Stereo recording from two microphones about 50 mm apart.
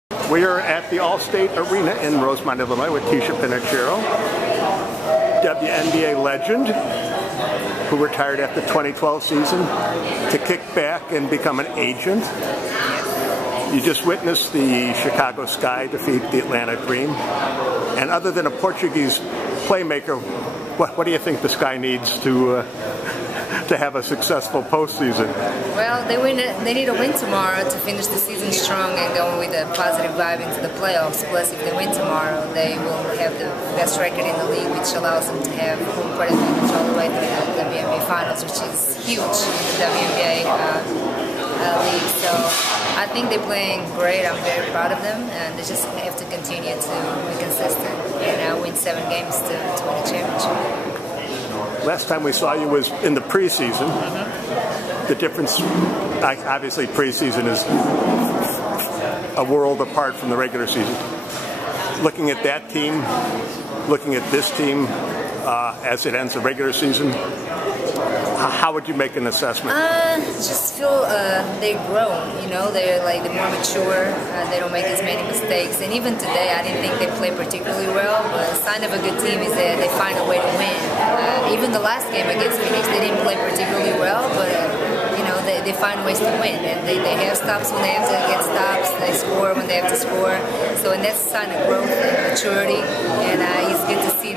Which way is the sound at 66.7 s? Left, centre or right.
Left.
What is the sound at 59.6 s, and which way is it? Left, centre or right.
Speech, left.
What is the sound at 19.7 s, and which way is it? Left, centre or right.
Speech, left.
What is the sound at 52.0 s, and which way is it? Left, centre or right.
Speech, left.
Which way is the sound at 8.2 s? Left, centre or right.
Left.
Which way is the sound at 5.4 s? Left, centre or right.
Left.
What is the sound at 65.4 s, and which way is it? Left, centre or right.
Speech, left.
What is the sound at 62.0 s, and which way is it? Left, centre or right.
Speech, left.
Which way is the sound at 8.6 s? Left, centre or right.
Left.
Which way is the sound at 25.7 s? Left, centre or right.
Centre.